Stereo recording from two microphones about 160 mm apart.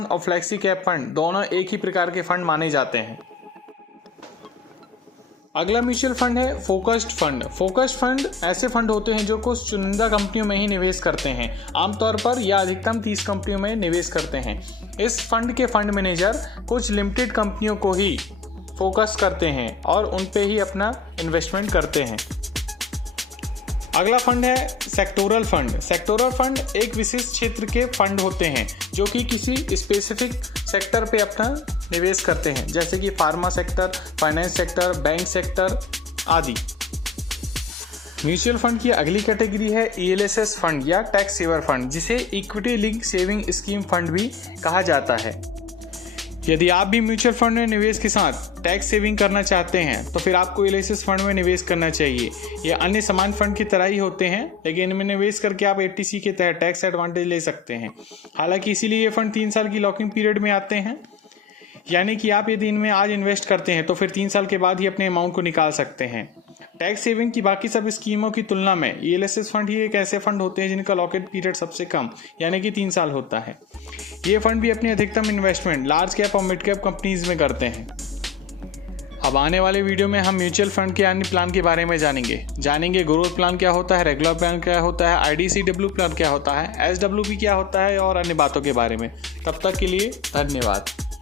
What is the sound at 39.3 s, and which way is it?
Speech, 30° left (ahead or behind).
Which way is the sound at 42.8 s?
20° left (ahead or behind).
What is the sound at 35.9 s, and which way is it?
Music, centre (ahead or behind).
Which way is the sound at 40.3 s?
20° left (ahead or behind).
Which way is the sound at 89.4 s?
45° left (ahead or behind).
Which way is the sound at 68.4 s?
50° left (ahead or behind).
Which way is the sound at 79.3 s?
70° left (ahead or behind).